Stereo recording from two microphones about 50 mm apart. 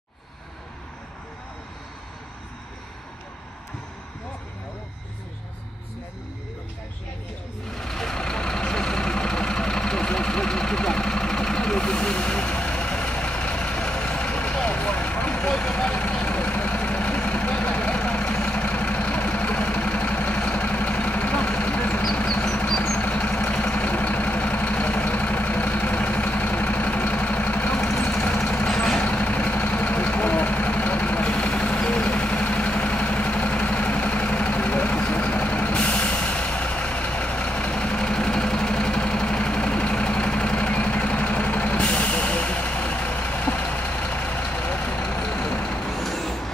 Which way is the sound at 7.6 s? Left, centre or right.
Centre.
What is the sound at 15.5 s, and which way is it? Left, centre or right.
Vehicle, left.